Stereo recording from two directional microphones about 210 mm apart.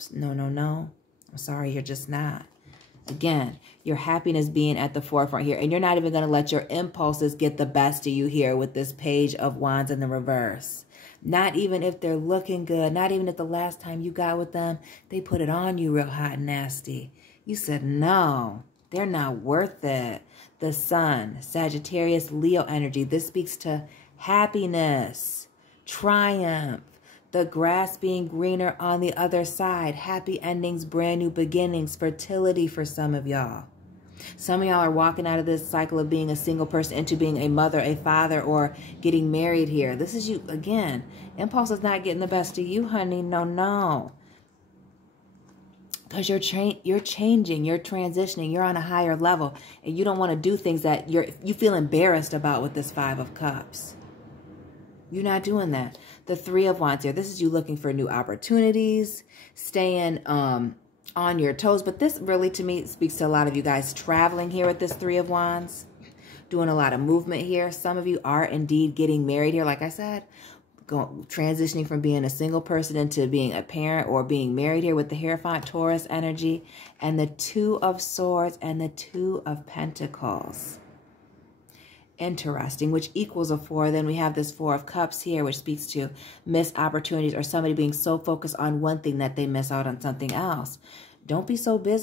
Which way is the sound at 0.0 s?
40° left (ahead or behind).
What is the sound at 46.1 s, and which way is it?
Speech, 30° left (ahead or behind).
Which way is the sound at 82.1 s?
30° left (ahead or behind).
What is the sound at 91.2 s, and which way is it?
Speech, 35° left (ahead or behind).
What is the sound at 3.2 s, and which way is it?
Speech, 30° left (ahead or behind).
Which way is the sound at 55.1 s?
35° left (ahead or behind).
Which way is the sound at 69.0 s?
35° left (ahead or behind).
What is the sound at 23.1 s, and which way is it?
A woman's voice, 35° left (ahead or behind).